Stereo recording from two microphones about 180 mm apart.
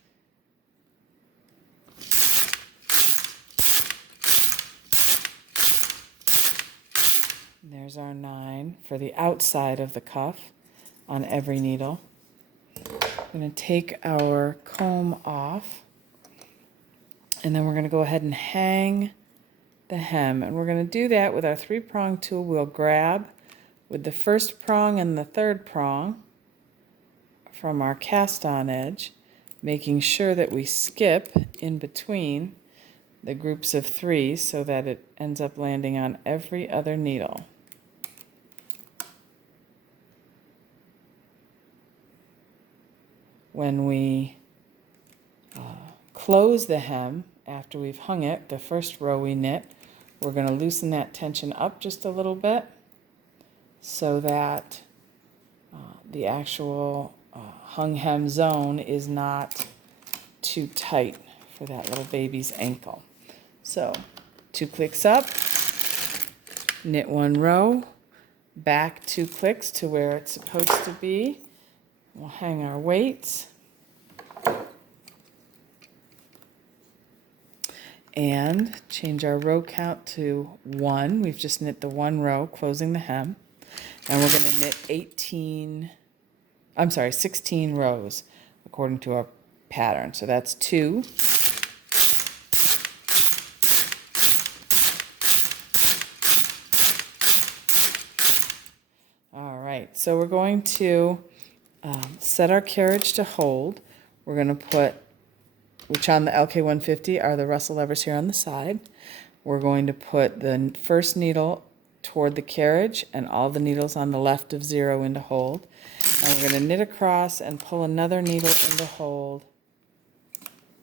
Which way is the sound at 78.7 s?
45° right (ahead or behind).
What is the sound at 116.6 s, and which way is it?
Speech, 40° right (ahead or behind).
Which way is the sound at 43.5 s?
40° right (ahead or behind).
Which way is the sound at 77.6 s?
45° right (ahead or behind).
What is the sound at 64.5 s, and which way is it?
Speech, 45° right (ahead or behind).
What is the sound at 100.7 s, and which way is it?
Speech, 45° right (ahead or behind).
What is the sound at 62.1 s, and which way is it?
Speech, 35° right (ahead or behind).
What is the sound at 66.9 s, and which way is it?
Speech, 45° right (ahead or behind).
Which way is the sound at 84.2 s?
20° right (ahead or behind).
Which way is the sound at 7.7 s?
35° right (ahead or behind).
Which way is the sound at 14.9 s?
50° right (ahead or behind).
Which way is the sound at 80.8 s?
50° right (ahead or behind).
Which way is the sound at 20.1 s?
40° right (ahead or behind).